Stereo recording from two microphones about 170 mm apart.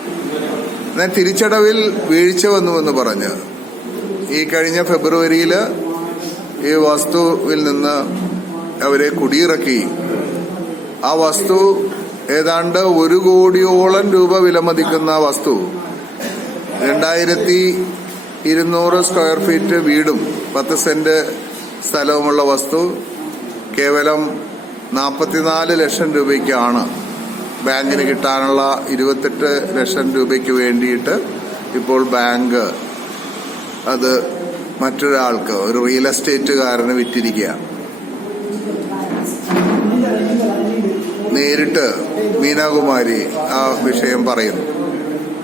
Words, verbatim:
എന്നാൽ തിരിച്ചടവിൽ വീഴ്ച വന്നുവെന്ന് പറഞ്ഞ് ഈ കഴിഞ്ഞ ഫെബ്രുവരിയിൽ ഈ വസ്തുവിൽ നിന്ന് അവരെ കുടിയിറക്കി. ആ വസ്തു ഏതാണ്ട് ഒരു കോടിയോളം രൂപ വിലമതിക്കുന്ന വസ്തു രണ്ടായിരത്തി ഇരുന്നൂറ് സ്ക്വയർ ഫീറ്റ് വീടും പത്ത് സെന്റ് സ്ഥലവുമുള്ള വസ്തു കേവലം നാൽപ്പത്തിനാല് ലക്ഷം രൂപയ്ക്കാണ് ബാങ്കിന് കിട്ടാനുള്ള ഇരുപത്തെട്ട് ലക്ഷം രൂപയ്ക്ക് വേണ്ടിയിട്ട് ഇപ്പോൾ ബാങ്ക് അത് മറ്റൊരാൾക്ക്, ഒരു റിയൽ എസ്റ്റേറ്റുകാരന് വിറ്റിരിക്കുകയാണ്. നേരിട്ട് മീനാകുമാരി ആ വിഷയം പറയുന്നു.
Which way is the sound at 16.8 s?
5° right (ahead or behind).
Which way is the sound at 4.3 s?
5° right (ahead or behind).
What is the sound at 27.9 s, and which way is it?
A man's voice, centre (ahead or behind).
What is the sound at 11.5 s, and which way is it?
A man's voice, 10° right (ahead or behind).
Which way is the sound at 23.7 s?
5° right (ahead or behind).